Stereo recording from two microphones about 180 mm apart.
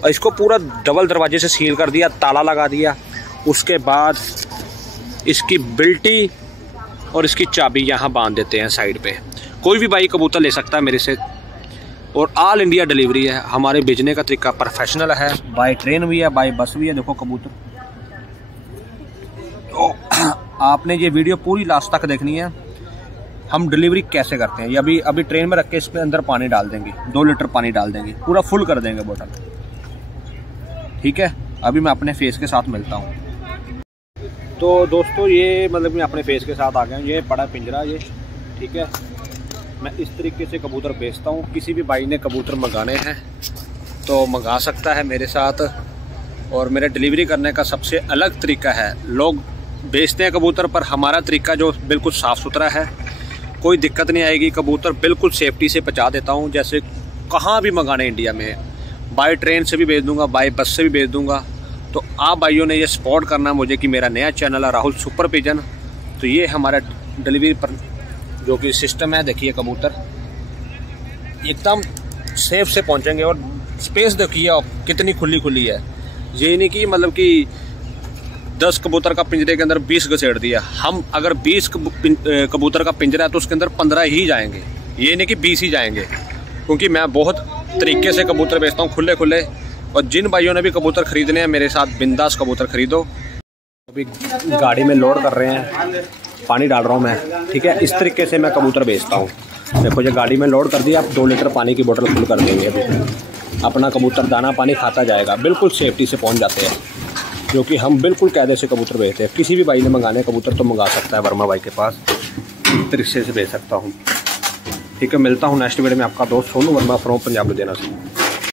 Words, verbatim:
इसको पूरा डबल दरवाजे से सील कर दिया, ताला लगा दिया। उसके बाद इसकी बिल्टी और इसकी चाबी यहाँ बांध देते हैं साइड पे। कोई भी भाई कबूतर ले सकता है मेरे से, और ऑल इंडिया डिलीवरी है। हमारे भेजने का तरीका प्रोफेशनल है, बाय ट्रेन भी है, बाय बस भी है। देखो कबूतर, तो आपने ये वीडियो पूरी लास्ट तक देखनी है। हम डिलीवरी कैसे करते हैं ये अभी अभी ट्रेन में रख के इसके अंदर पानी डाल देंगे, दो लीटर पानी डाल देंगे, पूरा फुल कर देंगे बोतल, ठीक है। अभी मैं अपने फेस के साथ मिलता हूँ। तो दोस्तों ये मतलब मैं अपने फेस के साथ आ गया हूँ। ये बड़ा पिंजरा ये, ठीक है। मैं इस तरीके से कबूतर बेचता हूँ। किसी भी भाई ने कबूतर मंगाने हैं तो मंगा सकता है मेरे साथ। और मेरे डिलीवरी करने का सबसे अलग तरीका है। लोग बेचते हैं कबूतर, पर हमारा तरीका जो बिल्कुल साफ़ सुथरा है, कोई दिक्कत नहीं आएगी। कबूतर बिल्कुल सेफ्टी से पहुँचा देता हूँ। जैसे कहाँ भी मंगाने इंडिया में, बाय ट्रेन से भी भेज दूँगा, बाय बस से भी भेज दूँगा। तो आप भाइयों ने ये सपोर्ट करना मुझे कि मेरा नया चैनल है राहुल सुपर पिजन। तो ये हमारा डिलीवरी पर जो कि सिस्टम है, देखिए कबूतर एकदम सेफ से पहुंचेंगे। और स्पेस देखिए आप कितनी खुली खुली है। ये नहीं कि मतलब कि दस कबूतर का पिंजरे के अंदर बीस घसेट दिया। हम अगर बीस कबूतर का पिंजरा है तो उसके अंदर पंद्रह ही जाएंगे, ये नहीं कि बीस ही जाएंगे। क्योंकि मैं बहुत तरीके से कबूतर बेचता हूँ, खुले खुले। और जिन भाइयों ने भी कबूतर खरीदने हैं मेरे साथ, बिंदास कबूतर खरीदो। अभी गाड़ी में लोड कर रहे हैं, पानी डाल रहा हूँ मैं, ठीक है। इस तरीके से मैं कबूतर बेचता हूँ। देखो ये गाड़ी में लोड कर दिया, आप दो लीटर पानी की बोतल फुल कर देंगे। अभी अपना कबूतर दाना पानी खाता जाएगा, बिल्कुल सेफ्टी से पहुँच जाते हैं। जो कि हम बिल्कुल कायदे से कबूतर बेचते हैं। किसी भी भाई ने मंगाने कबूतर तो मंगा सकता है वर्मा भाई के पास, इस तरीके से बेच सकता हूँ, ठीक है। मिलता हूँ नेक्स्ट वीडियो में। आपका दोस्त सोनू वर्मा फ्रॉम पंजाब लुधियाना से।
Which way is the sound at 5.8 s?
20° left (ahead or behind).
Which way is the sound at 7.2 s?
5° left (ahead or behind).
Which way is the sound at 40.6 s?
Centre (ahead or behind).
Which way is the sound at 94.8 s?
15° left (ahead or behind).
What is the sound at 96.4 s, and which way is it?
A man's voice, 15° left (ahead or behind).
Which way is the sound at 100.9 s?
25° left (ahead or behind).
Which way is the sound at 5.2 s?
5° left (ahead or behind).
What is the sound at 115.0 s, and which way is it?
Speech, 5° left (ahead or behind).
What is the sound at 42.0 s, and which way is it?
Speech, 20° right (ahead or behind).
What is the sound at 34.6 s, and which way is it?
Speech, centre (ahead or behind).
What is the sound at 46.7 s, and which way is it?
Speech, centre (ahead or behind).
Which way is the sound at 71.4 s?
20° right (ahead or behind).